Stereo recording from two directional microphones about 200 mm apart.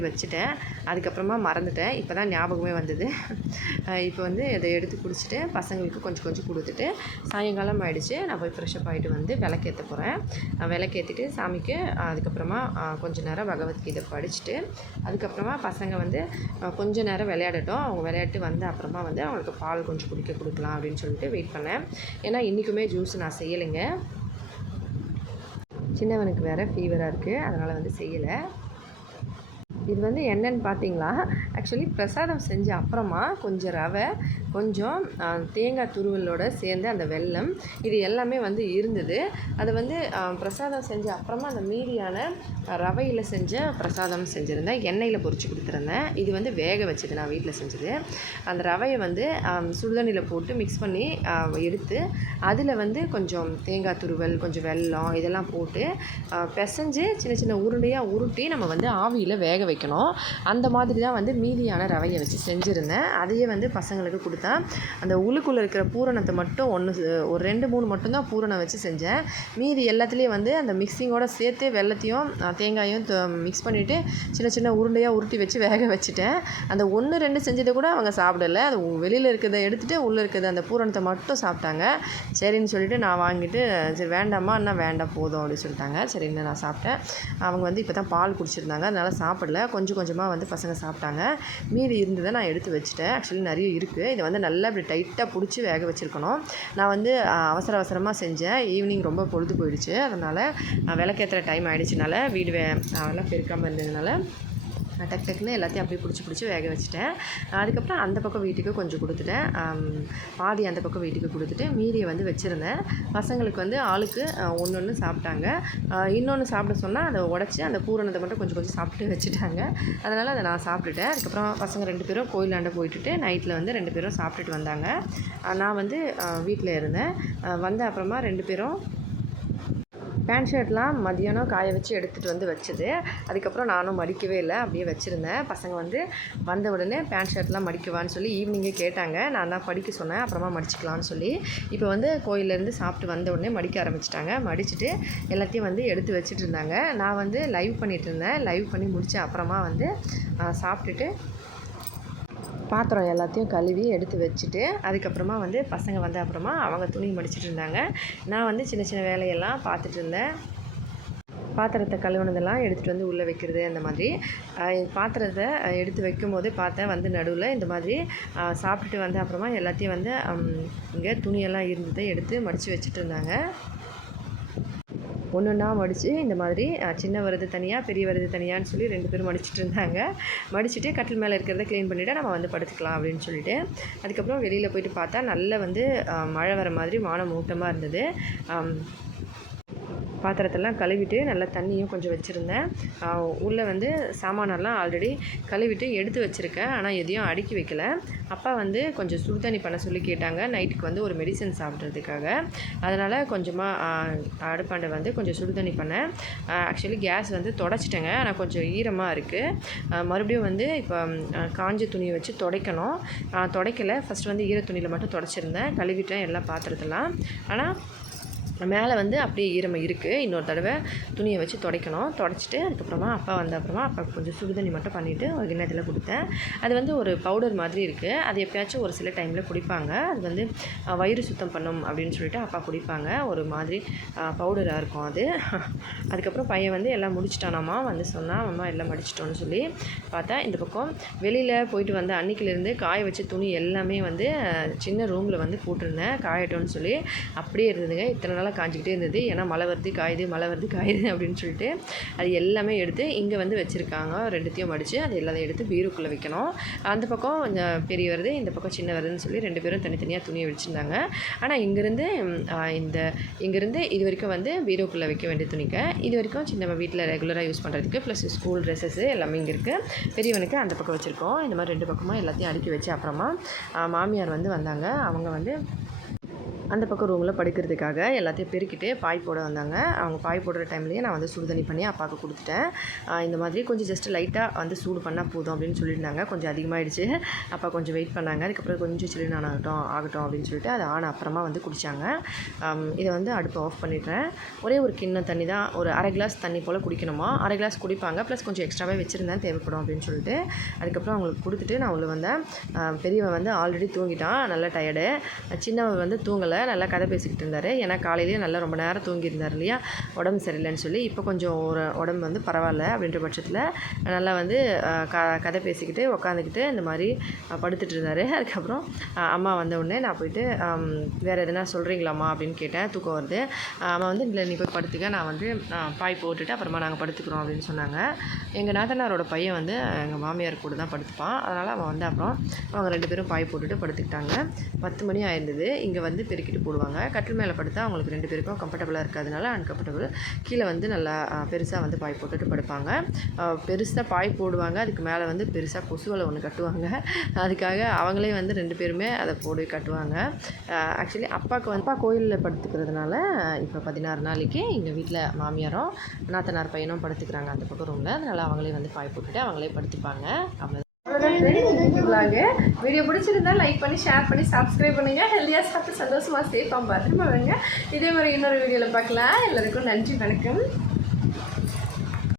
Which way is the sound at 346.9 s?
Centre (ahead or behind).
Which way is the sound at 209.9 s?
Centre (ahead or behind).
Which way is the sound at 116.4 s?
10° right (ahead or behind).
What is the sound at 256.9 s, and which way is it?
A woman's voice, 5° right (ahead or behind).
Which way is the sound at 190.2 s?
10° right (ahead or behind).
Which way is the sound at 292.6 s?
5° right (ahead or behind).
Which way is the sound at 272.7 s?
10° right (ahead or behind).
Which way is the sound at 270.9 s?
30° right (ahead or behind).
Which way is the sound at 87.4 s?
15° right (ahead or behind).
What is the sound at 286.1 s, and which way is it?
Speech, 10° right (ahead or behind).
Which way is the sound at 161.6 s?
15° right (ahead or behind).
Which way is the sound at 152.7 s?
15° right (ahead or behind).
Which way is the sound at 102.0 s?
5° right (ahead or behind).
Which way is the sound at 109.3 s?
10° right (ahead or behind).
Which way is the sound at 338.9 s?
Centre (ahead or behind).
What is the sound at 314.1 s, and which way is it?
Speech, 5° right (ahead or behind).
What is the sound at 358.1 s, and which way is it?
A woman's voice, 20° right (ahead or behind).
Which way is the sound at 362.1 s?
15° left (ahead or behind).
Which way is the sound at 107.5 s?
5° right (ahead or behind).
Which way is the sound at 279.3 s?
15° right (ahead or behind).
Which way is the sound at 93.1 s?
15° right (ahead or behind).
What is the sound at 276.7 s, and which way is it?
A woman's voice, 5° right (ahead or behind).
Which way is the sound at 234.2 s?
10° right (ahead or behind).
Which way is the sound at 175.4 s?
20° right (ahead or behind).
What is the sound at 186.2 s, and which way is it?
Speech, 10° right (ahead or behind).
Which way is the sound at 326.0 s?
Centre (ahead or behind).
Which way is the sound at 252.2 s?
5° right (ahead or behind).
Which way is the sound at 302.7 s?
10° right (ahead or behind).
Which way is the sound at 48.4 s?
10° right (ahead or behind).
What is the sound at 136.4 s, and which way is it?
A woman's voice, 10° right (ahead or behind).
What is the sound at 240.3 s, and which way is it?
Speech, 5° right (ahead or behind).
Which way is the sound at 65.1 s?
10° right (ahead or behind).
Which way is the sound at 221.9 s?
10° right (ahead or behind).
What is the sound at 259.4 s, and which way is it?
A woman's voice, 5° right (ahead or behind).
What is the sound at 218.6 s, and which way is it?
Speech, centre (ahead or behind).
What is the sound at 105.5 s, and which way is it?
Speech, 15° right (ahead or behind).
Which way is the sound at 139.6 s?
5° right (ahead or behind).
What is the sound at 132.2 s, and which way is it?
Speech, 5° right (ahead or behind).